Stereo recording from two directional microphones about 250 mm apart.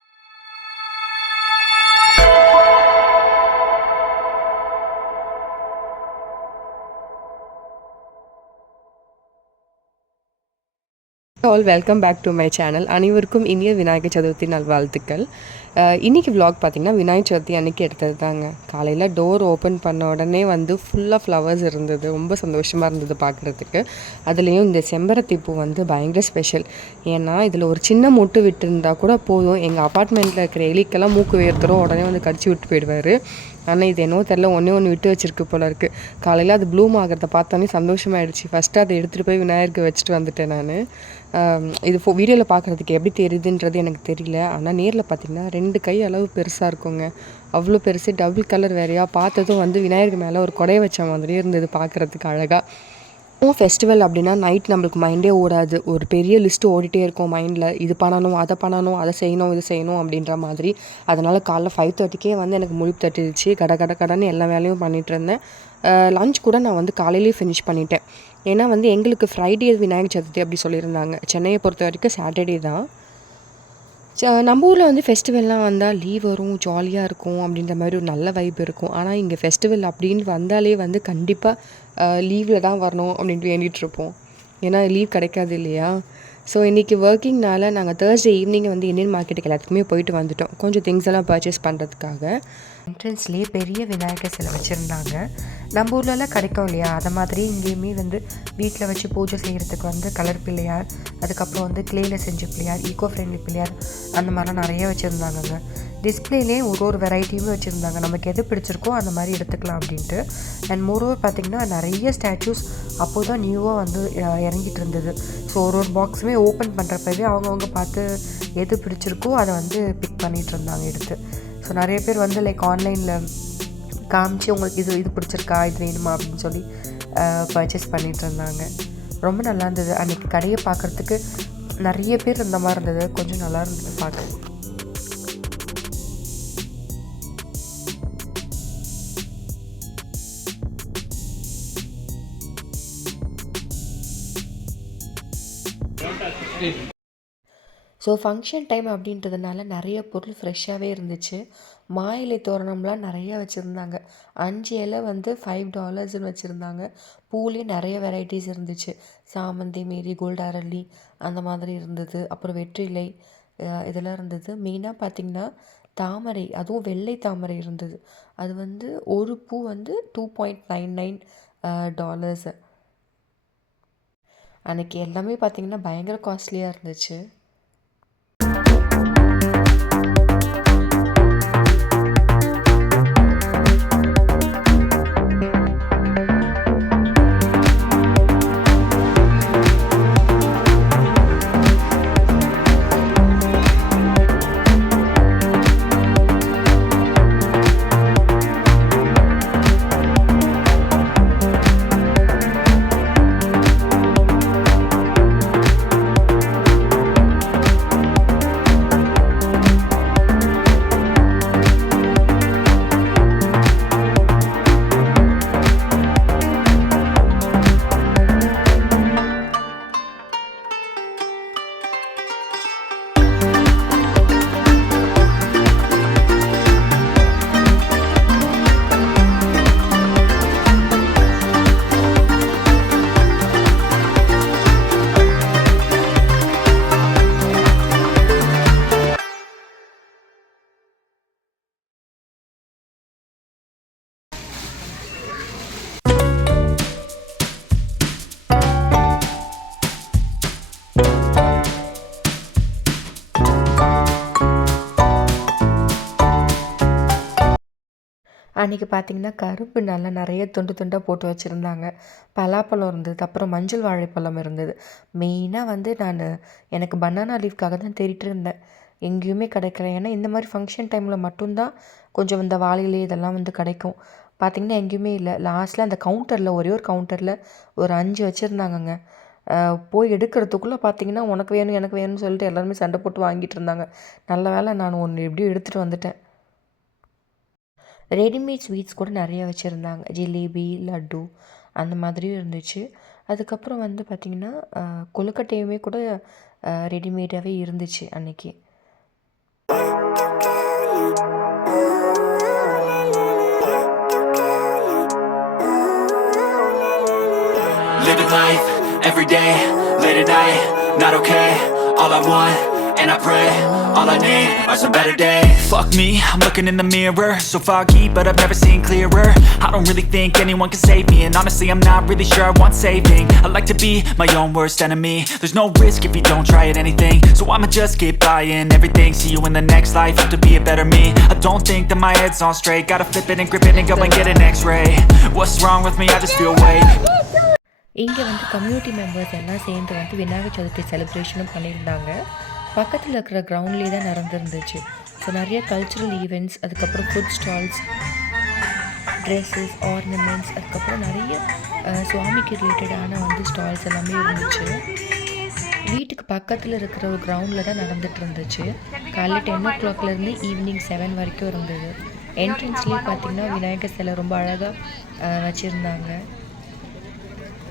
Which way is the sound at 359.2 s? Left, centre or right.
Left.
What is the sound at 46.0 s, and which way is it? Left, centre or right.
Speech, right.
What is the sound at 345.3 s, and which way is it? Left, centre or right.
Speech, left.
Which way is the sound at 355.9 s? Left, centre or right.
Left.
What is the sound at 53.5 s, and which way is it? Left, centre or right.
Speech, right.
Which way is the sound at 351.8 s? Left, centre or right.
Left.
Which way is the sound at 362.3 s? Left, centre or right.
Left.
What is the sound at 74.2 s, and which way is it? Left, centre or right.
Speech, right.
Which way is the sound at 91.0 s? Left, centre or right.
Right.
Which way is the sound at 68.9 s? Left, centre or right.
Right.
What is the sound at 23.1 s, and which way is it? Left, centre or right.
Speech, right.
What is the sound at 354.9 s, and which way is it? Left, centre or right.
Music, right.